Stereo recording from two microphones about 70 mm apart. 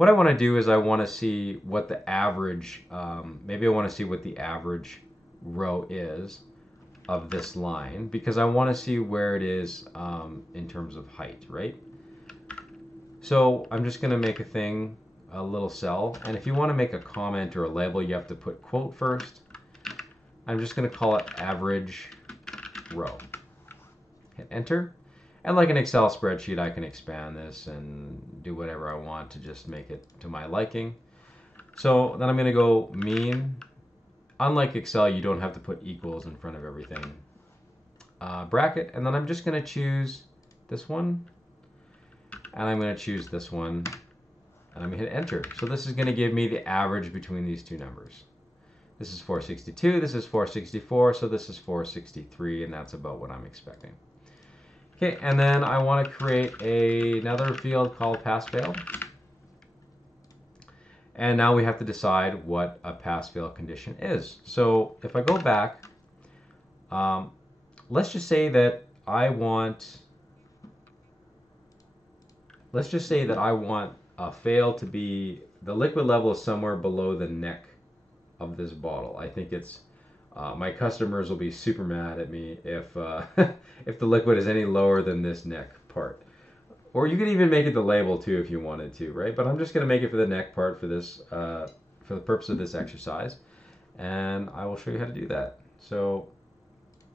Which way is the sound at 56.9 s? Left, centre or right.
Centre.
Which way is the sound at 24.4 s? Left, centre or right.
Centre.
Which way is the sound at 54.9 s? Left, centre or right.
Centre.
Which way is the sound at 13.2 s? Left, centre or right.
Centre.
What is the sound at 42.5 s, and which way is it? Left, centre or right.
Speech, centre.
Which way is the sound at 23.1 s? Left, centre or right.
Left.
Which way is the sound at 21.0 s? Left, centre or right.
Centre.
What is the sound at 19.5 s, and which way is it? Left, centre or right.
Computer keyboard, centre.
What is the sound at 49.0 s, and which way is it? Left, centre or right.
Speech, centre.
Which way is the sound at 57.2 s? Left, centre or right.
Centre.